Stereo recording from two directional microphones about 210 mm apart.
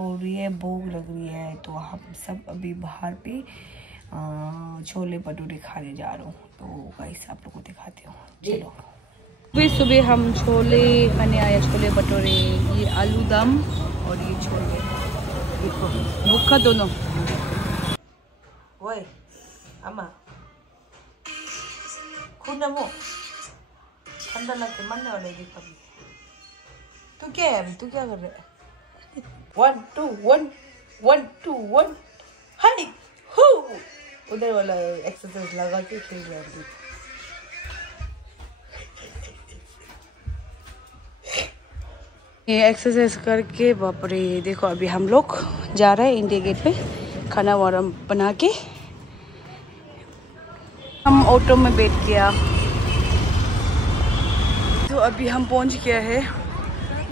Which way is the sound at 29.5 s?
25° right (ahead or behind).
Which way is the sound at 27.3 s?
20° right (ahead or behind).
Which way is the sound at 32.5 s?
25° right (ahead or behind).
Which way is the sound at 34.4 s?
25° right (ahead or behind).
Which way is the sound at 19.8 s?
10° right (ahead or behind).